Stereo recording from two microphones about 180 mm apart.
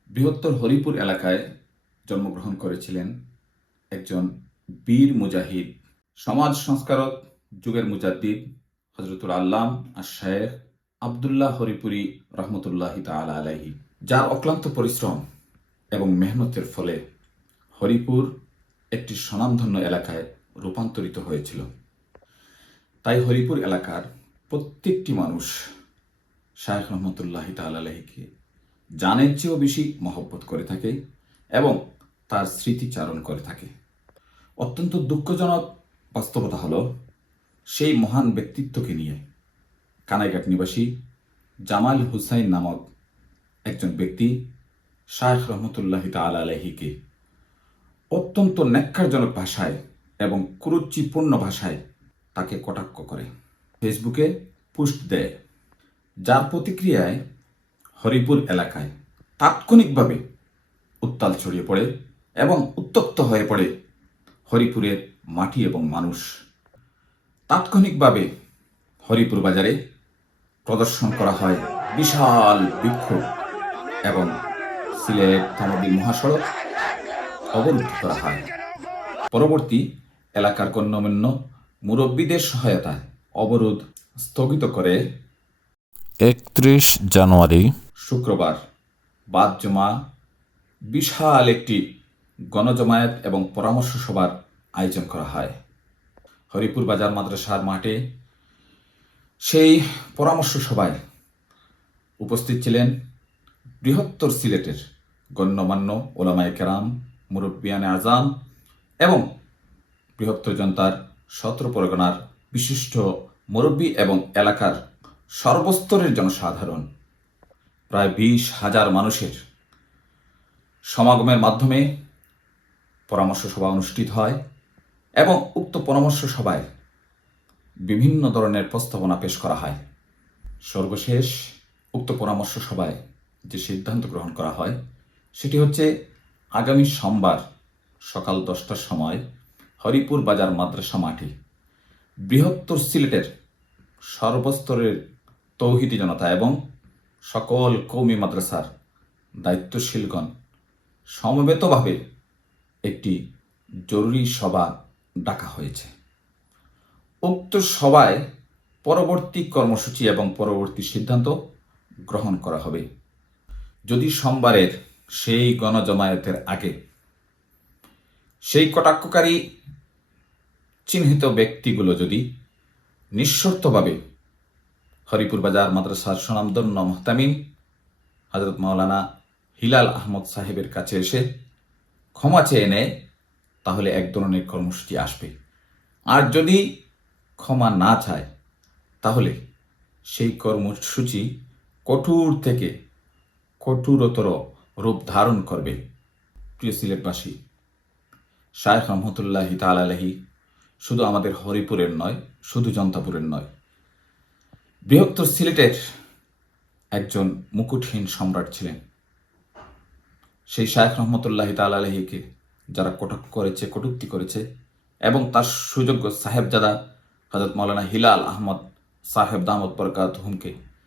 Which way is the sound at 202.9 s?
10° left (ahead or behind).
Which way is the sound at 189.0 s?
10° left (ahead or behind).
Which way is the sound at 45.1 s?
10° left (ahead or behind).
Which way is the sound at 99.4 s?
10° left (ahead or behind).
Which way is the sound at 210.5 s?
10° left (ahead or behind).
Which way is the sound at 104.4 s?
10° left (ahead or behind).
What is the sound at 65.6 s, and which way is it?
Speech, 10° left (ahead or behind).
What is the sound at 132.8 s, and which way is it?
Speech, 10° left (ahead or behind).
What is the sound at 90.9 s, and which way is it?
Speech, centre (ahead or behind).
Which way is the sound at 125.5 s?
10° left (ahead or behind).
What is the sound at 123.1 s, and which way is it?
Speech, 10° left (ahead or behind).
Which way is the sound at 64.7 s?
Centre (ahead or behind).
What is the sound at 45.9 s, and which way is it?
Speech, 10° left (ahead or behind).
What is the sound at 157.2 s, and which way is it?
Speech, 10° left (ahead or behind).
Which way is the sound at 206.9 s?
10° left (ahead or behind).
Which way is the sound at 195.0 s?
10° left (ahead or behind).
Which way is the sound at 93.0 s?
10° left (ahead or behind).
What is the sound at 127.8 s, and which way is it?
Speech, 10° left (ahead or behind).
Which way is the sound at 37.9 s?
10° left (ahead or behind).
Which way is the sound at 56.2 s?
5° left (ahead or behind).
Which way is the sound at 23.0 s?
10° left (ahead or behind).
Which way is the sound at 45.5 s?
5° right (ahead or behind).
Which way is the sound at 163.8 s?
10° left (ahead or behind).